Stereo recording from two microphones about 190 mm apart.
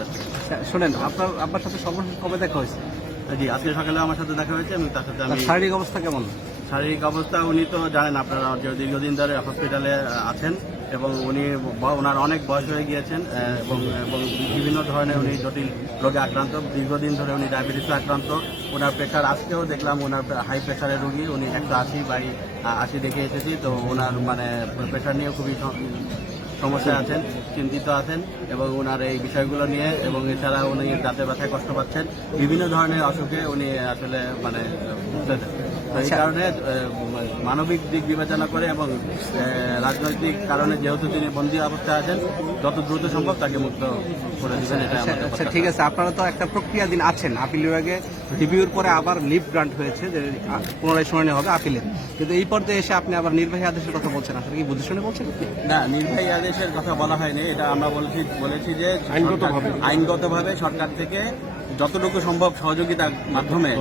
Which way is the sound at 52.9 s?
15° right (ahead or behind).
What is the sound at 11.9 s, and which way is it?
Speech, 15° left (ahead or behind).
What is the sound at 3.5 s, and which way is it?
Speech, 20° left (ahead or behind).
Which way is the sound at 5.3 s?
5° left (ahead or behind).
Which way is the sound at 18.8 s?
15° left (ahead or behind).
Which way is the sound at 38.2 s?
20° left (ahead or behind).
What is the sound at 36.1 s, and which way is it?
A man's voice, 20° left (ahead or behind).